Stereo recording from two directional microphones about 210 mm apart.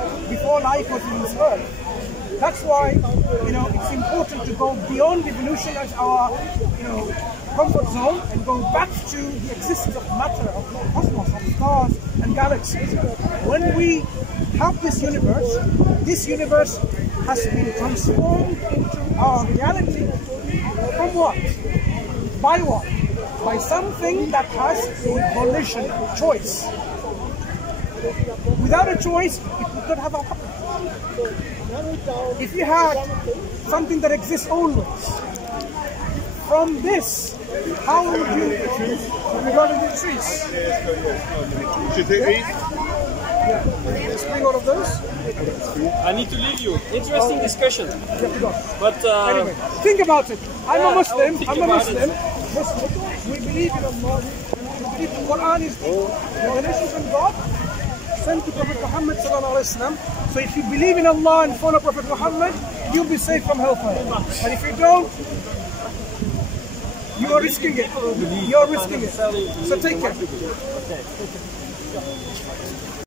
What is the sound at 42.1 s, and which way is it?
Speech, 40° left (ahead or behind).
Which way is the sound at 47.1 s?
15° right (ahead or behind).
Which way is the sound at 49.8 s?
5° left (ahead or behind).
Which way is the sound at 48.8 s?
20° right (ahead or behind).